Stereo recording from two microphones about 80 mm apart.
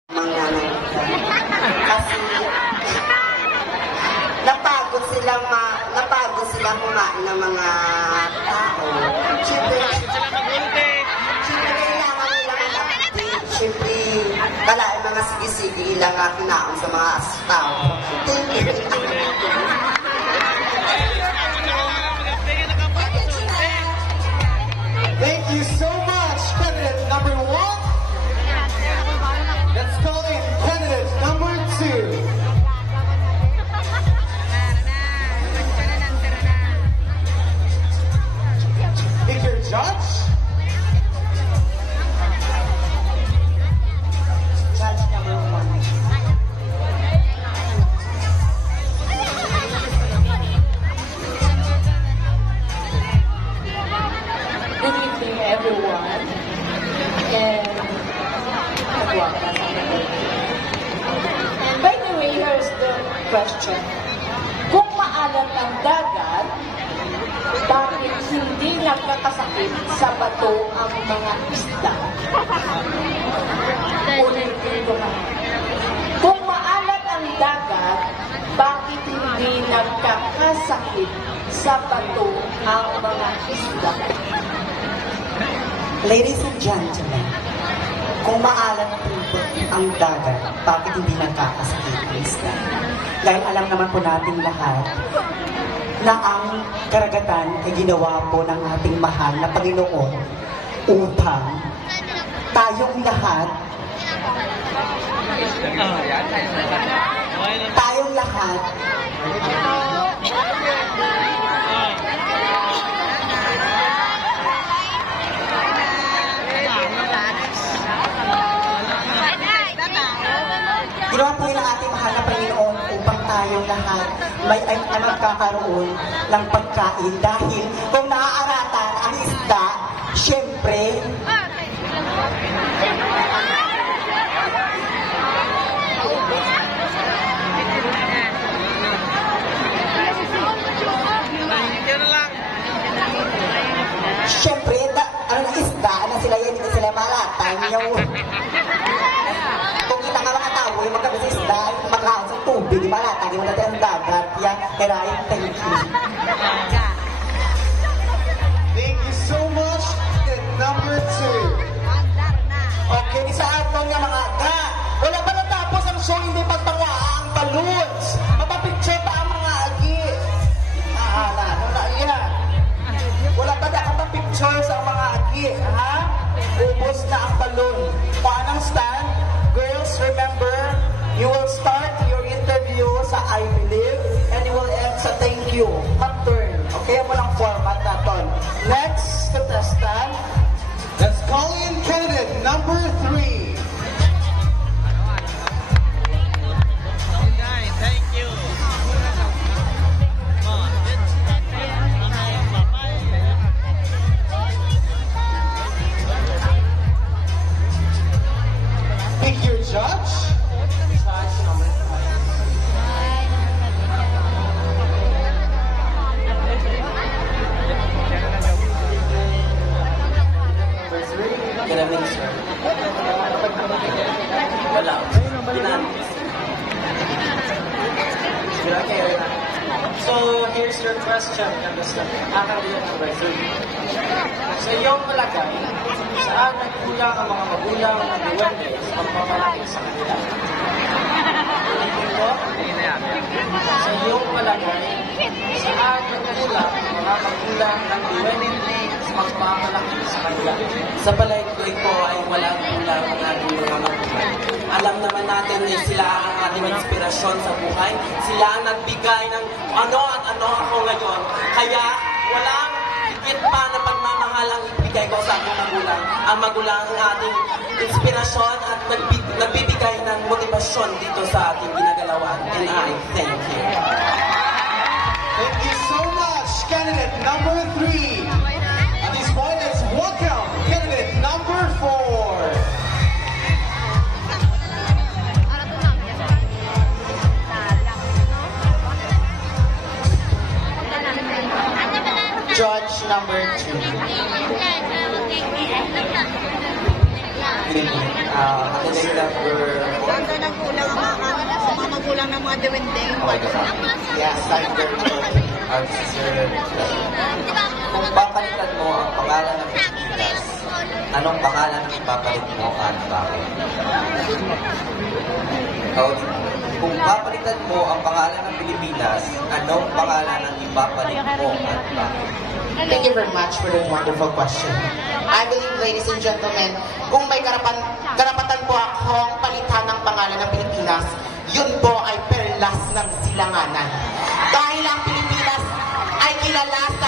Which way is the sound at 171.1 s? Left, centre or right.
Right.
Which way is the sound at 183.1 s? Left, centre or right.
Right.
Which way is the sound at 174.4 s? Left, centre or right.
Right.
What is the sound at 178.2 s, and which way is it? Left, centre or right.
Music, right.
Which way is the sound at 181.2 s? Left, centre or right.
Right.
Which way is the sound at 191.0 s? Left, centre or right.
Right.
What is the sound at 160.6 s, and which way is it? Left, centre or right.
Music, right.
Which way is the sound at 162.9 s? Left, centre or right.
Right.